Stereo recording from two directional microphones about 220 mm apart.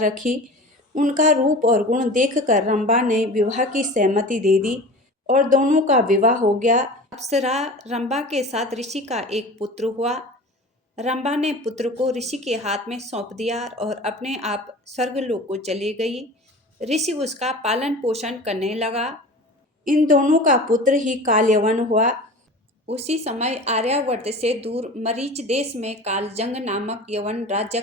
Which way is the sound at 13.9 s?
30° right (ahead or behind).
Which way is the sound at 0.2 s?
40° right (ahead or behind).